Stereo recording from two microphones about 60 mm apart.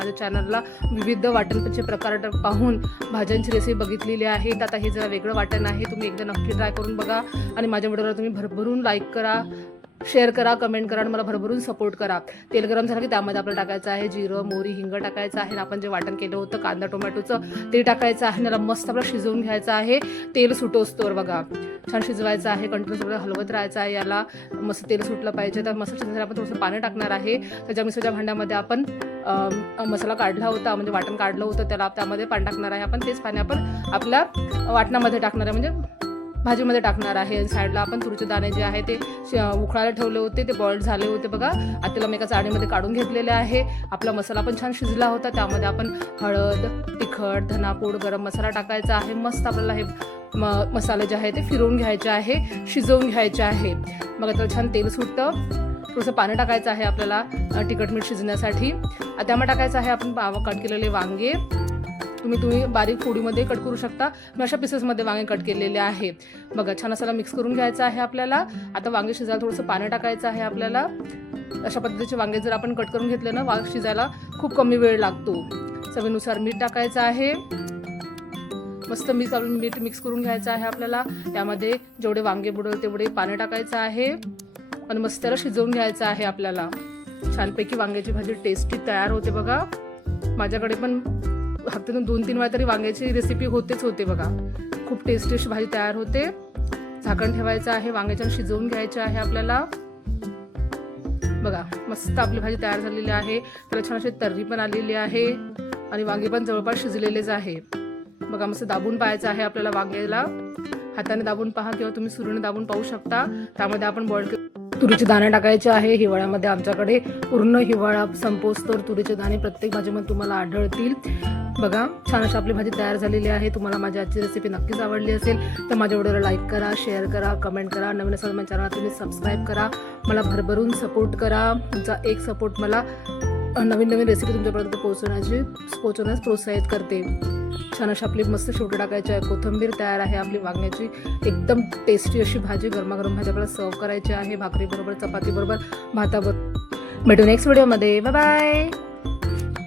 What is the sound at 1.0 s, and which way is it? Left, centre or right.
A woman's voice, left.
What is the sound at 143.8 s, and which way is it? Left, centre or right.
Speech, left.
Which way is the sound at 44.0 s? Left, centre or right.
Left.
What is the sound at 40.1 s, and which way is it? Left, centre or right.
Speech, left.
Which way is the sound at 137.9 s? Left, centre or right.
Left.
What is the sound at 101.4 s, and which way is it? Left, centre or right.
Speech, left.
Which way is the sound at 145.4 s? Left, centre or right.
Left.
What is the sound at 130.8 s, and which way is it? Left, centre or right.
Speech, left.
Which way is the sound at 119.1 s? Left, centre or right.
Left.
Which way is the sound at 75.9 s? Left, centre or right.
Left.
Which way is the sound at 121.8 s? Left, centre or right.
Left.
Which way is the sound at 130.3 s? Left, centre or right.
Left.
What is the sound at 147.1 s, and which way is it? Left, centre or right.
Speech, left.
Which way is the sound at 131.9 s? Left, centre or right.
Left.